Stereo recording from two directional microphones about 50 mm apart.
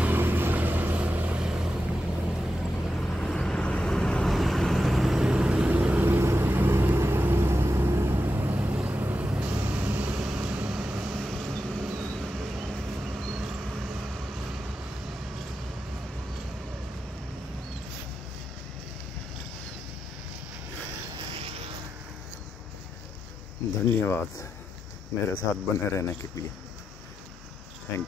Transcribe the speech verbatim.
धन्यवाद मेरे साथ बने रहने के लिए। Thank you.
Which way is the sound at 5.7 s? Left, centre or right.
Right.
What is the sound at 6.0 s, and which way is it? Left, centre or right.
Vehicle, right.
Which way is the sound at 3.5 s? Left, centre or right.
Centre.